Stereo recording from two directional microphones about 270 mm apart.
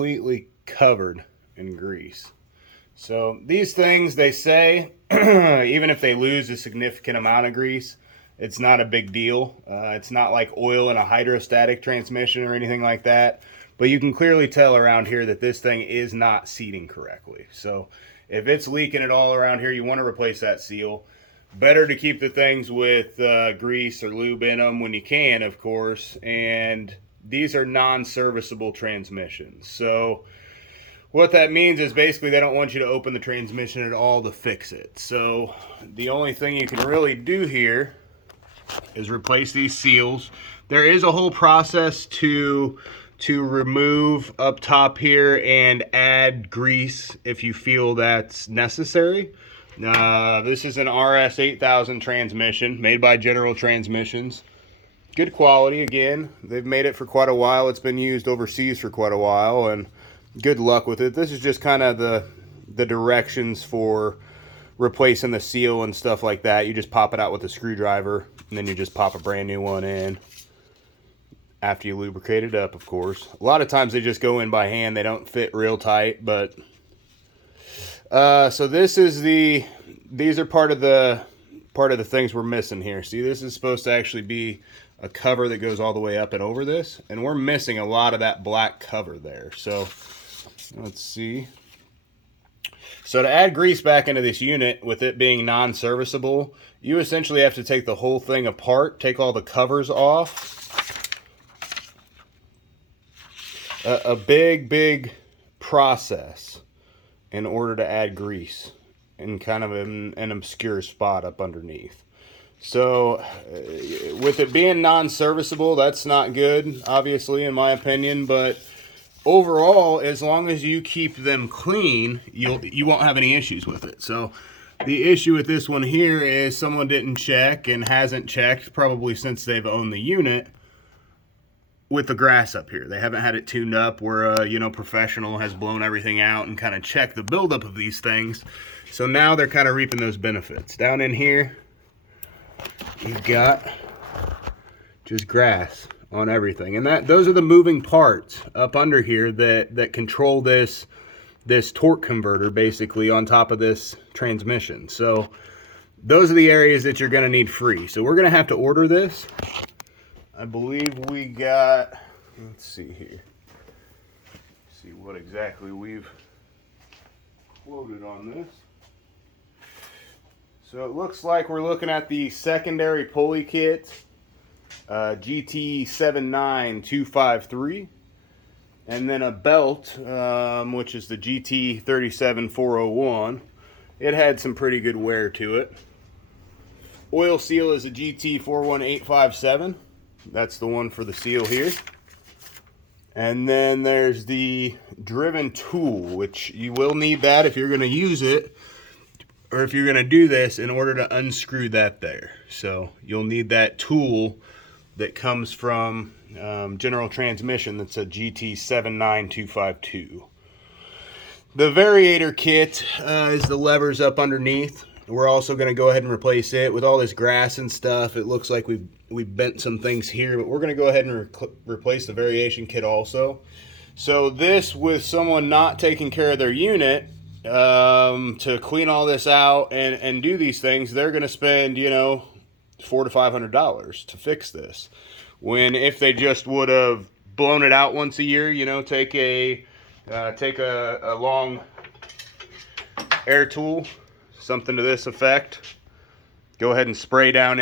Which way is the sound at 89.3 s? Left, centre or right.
Centre.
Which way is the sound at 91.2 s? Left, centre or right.
Centre.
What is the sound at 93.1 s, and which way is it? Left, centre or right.
Speech, centre.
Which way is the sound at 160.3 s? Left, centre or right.
Centre.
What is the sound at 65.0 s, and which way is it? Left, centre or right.
Speech, centre.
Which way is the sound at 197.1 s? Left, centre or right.
Centre.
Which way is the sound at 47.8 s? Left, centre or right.
Right.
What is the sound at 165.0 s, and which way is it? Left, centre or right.
Speech, centre.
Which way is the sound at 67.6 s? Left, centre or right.
Centre.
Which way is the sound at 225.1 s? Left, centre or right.
Right.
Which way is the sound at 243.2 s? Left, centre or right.
Centre.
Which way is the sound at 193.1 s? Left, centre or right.
Centre.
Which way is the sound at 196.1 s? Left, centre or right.
Centre.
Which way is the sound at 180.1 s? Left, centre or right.
Centre.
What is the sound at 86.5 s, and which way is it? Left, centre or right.
Speech, right.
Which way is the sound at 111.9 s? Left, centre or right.
Centre.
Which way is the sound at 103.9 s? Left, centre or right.
Centre.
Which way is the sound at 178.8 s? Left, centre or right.
Centre.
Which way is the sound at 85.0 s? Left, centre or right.
Centre.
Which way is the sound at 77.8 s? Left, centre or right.
Centre.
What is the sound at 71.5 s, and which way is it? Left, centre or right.
Speech, centre.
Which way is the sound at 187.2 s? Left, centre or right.
Left.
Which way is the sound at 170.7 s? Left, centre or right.
Centre.